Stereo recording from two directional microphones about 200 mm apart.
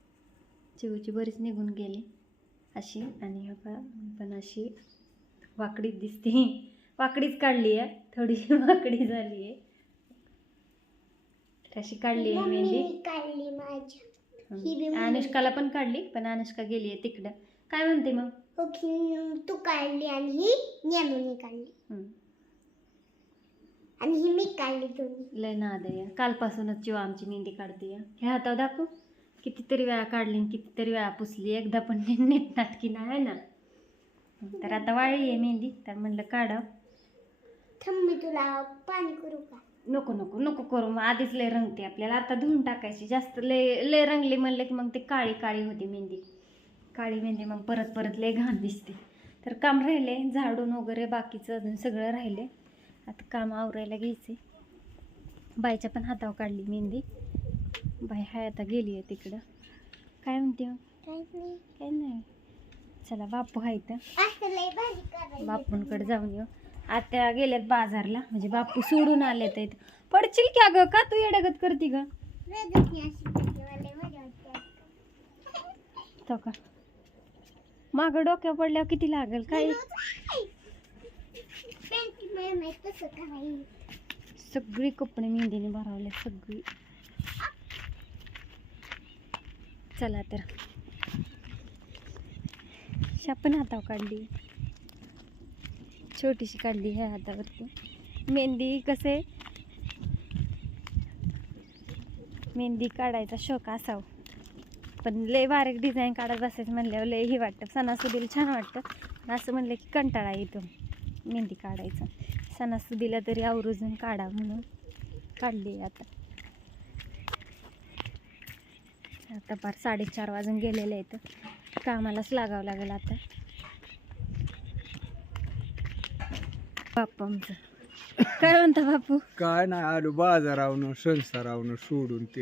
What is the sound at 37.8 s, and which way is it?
A child's voice, 15° right (ahead or behind).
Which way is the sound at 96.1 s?
15° right (ahead or behind).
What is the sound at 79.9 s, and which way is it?
Baby laughter, 50° right (ahead or behind).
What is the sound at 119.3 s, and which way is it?
Speech, 5° right (ahead or behind).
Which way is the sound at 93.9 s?
5° left (ahead or behind).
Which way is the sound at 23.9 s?
15° right (ahead or behind).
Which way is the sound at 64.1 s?
30° left (ahead or behind).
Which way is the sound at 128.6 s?
25° right (ahead or behind).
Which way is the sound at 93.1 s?
10° right (ahead or behind).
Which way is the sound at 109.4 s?
10° right (ahead or behind).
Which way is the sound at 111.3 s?
5° left (ahead or behind).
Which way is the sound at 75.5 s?
50° right (ahead or behind).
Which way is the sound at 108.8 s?
10° right (ahead or behind).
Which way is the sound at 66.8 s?
5° right (ahead or behind).